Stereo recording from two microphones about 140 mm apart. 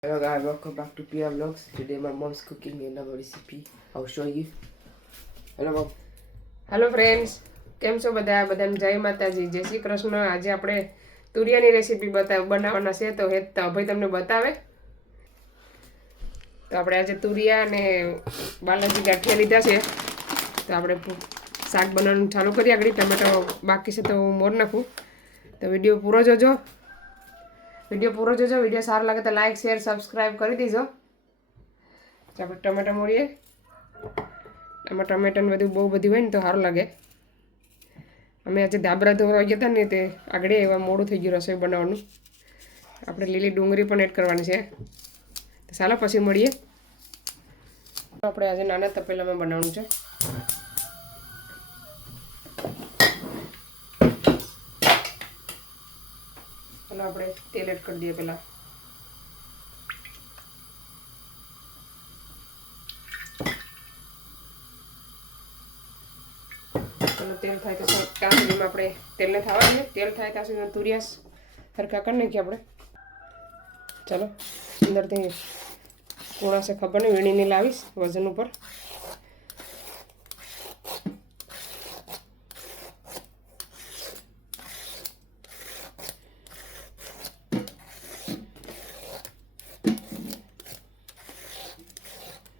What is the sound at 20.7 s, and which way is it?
Speech, 90° left.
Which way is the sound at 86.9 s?
15° right (ahead or behind).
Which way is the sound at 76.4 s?
60° right (ahead or behind).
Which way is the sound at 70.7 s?
80° right.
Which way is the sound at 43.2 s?
90° left.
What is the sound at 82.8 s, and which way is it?
Filing, 20° right (ahead or behind).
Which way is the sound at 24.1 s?
90° left.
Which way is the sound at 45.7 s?
90° left.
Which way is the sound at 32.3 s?
70° left (ahead or behind).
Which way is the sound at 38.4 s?
90° left.